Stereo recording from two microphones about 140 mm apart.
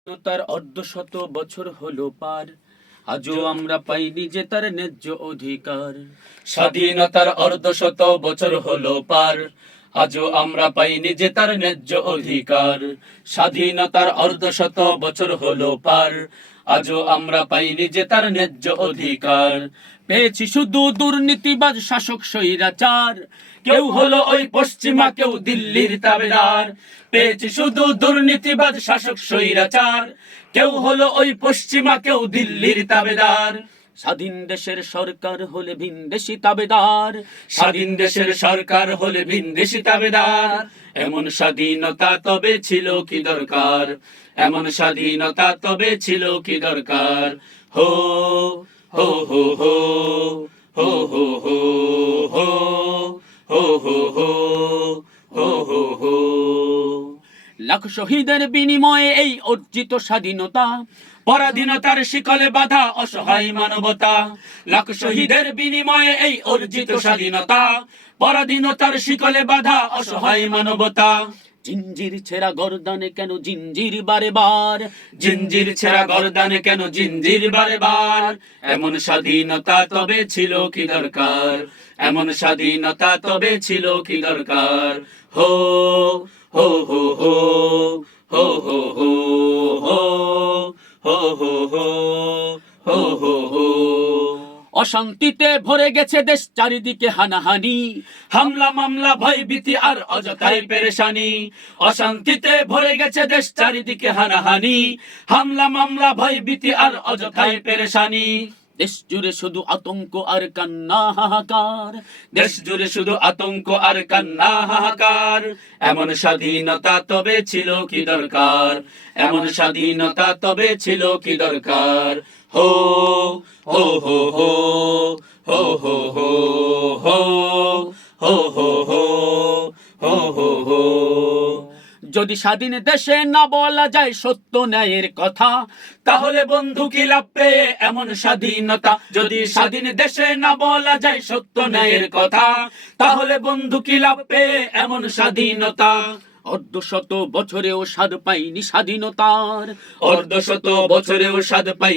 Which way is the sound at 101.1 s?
65° right (ahead or behind).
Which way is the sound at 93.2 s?
5° right (ahead or behind).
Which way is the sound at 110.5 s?
35° right (ahead or behind).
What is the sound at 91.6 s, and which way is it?
Mantra, 65° right (ahead or behind).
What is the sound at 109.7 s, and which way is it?
A man's voice, 10° right (ahead or behind).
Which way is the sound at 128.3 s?
30° right (ahead or behind).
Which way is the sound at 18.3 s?
10° right (ahead or behind).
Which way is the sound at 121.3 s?
35° right (ahead or behind).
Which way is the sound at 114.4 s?
10° right (ahead or behind).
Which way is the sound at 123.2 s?
10° right (ahead or behind).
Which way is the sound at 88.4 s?
10° right (ahead or behind).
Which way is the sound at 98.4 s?
10° right (ahead or behind).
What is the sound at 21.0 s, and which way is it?
Speech, 35° right (ahead or behind).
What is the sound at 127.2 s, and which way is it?
Mantra, 60° right (ahead or behind).